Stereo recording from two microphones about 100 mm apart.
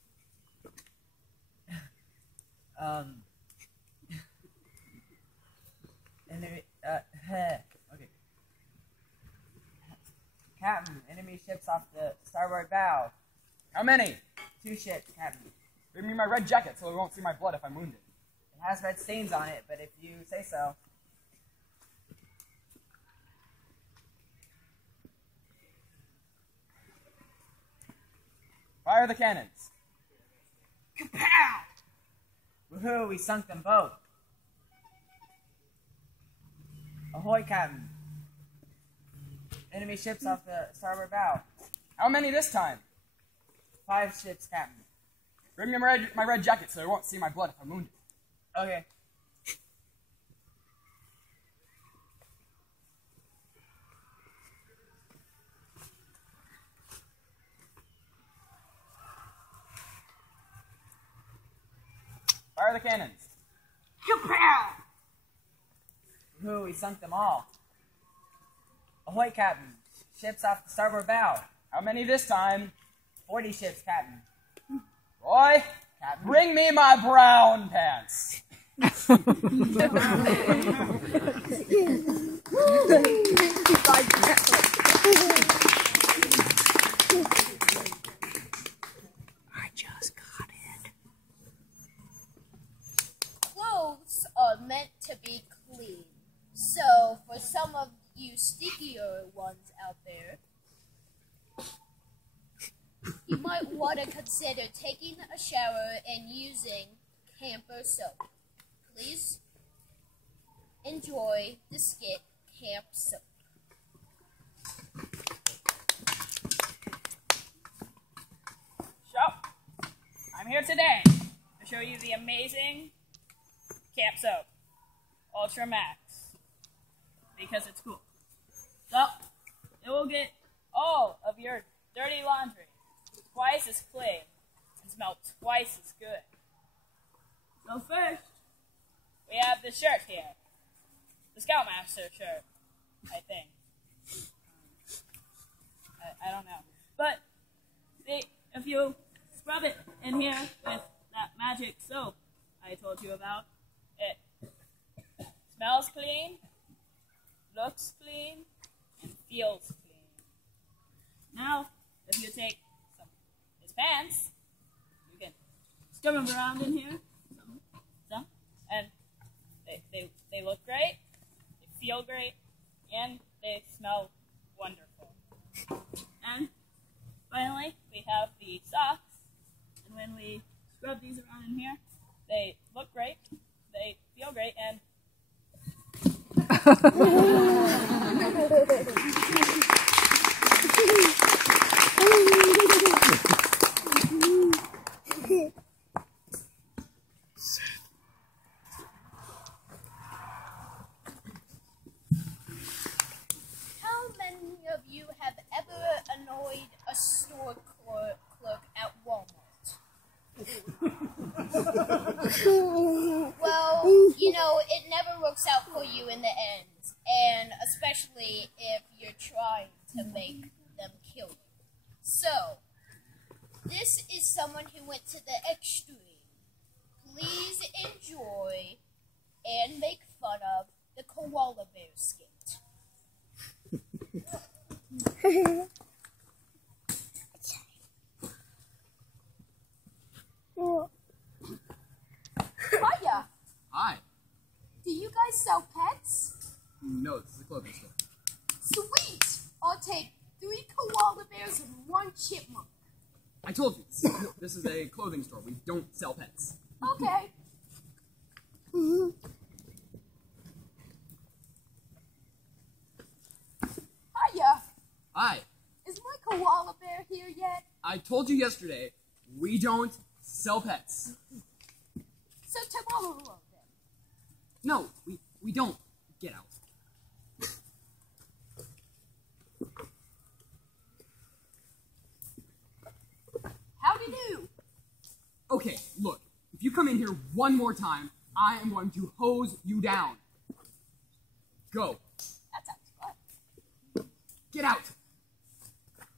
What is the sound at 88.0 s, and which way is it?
Tap, 20° right (ahead or behind).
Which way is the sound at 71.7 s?
30° right (ahead or behind).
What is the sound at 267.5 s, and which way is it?
Speech, 5° right (ahead or behind).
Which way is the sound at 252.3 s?
15° right (ahead or behind).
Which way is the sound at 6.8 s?
10° right (ahead or behind).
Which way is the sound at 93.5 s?
25° right (ahead or behind).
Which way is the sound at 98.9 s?
Centre (ahead or behind).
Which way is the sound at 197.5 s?
35° right (ahead or behind).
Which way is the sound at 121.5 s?
20° right (ahead or behind).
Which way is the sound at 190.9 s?
20° right (ahead or behind).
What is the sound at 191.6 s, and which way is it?
Applause, centre (ahead or behind).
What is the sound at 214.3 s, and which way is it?
A woman's voice, 20° right (ahead or behind).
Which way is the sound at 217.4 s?
15° right (ahead or behind).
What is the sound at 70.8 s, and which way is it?
Speech, 20° right (ahead or behind).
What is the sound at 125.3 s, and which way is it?
A man's voice, 15° right (ahead or behind).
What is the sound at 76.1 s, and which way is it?
A child's voice, 10° right (ahead or behind).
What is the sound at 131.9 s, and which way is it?
A man's voice, 20° right (ahead or behind).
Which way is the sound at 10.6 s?
5° right (ahead or behind).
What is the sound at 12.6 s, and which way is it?
A man's voice, 5° right (ahead or behind).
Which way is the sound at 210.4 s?
30° right (ahead or behind).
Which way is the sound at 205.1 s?
25° right (ahead or behind).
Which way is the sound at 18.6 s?
10° right (ahead or behind).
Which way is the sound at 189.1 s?
15° right (ahead or behind).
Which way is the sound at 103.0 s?
20° right (ahead or behind).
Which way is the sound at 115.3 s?
10° right (ahead or behind).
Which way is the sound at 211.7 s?
10° right (ahead or behind).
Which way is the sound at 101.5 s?
Centre (ahead or behind).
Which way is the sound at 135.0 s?
20° right (ahead or behind).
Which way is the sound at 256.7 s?
15° right (ahead or behind).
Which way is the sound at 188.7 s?
Centre (ahead or behind).